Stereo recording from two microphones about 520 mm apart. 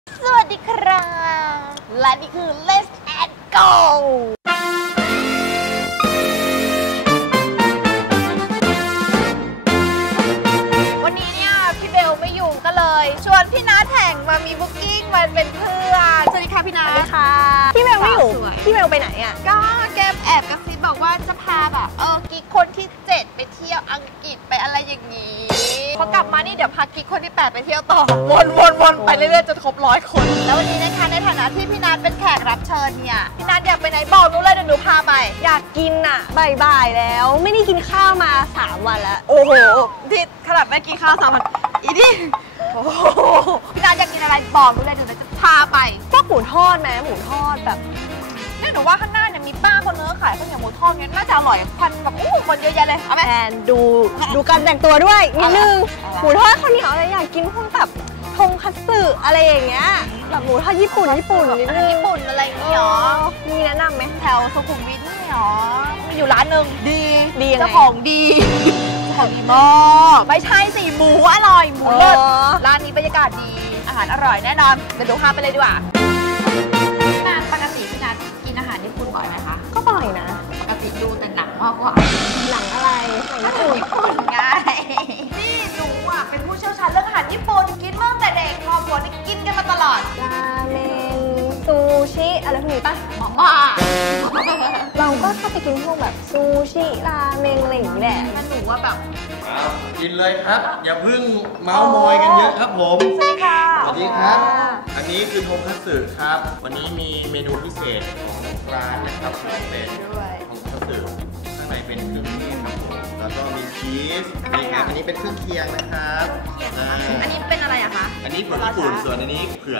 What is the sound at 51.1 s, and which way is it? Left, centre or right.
Speech, right.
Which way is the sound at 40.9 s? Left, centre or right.
Right.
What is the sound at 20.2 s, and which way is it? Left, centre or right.
Speech, right.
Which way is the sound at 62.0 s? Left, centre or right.
Right.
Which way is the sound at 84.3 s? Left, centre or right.
Right.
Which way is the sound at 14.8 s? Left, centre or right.
Right.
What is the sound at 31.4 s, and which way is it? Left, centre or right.
Speech, right.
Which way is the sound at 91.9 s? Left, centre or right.
Centre.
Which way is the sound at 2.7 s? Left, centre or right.
Right.